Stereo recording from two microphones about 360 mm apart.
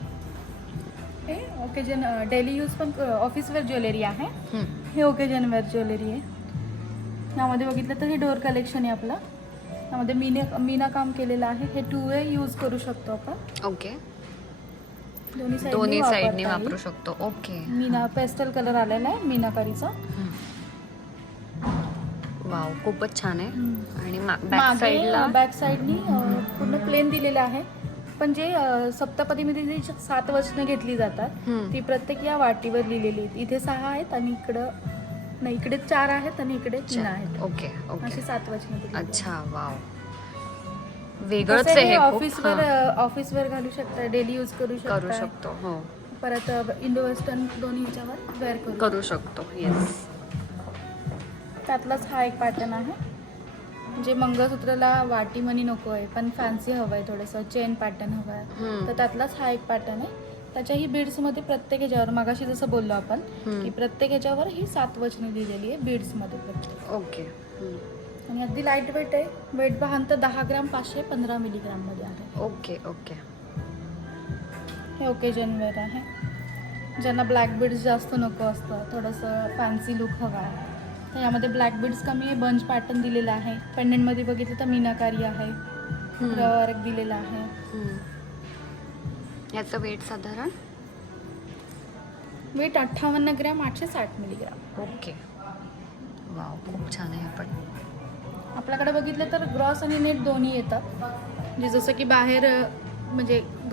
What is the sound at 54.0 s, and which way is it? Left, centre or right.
A woman's voice, centre.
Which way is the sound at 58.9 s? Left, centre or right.
Centre.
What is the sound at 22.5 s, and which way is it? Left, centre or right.
A woman's voice, centre.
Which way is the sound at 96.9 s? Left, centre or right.
Centre.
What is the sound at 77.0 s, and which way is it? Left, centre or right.
A woman's voice, centre.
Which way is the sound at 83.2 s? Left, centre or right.
Centre.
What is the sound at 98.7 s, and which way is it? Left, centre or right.
A woman's voice, centre.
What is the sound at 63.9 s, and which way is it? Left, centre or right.
A woman's voice, centre.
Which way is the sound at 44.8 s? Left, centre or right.
Centre.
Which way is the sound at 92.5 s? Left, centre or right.
Centre.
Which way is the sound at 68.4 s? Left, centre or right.
Centre.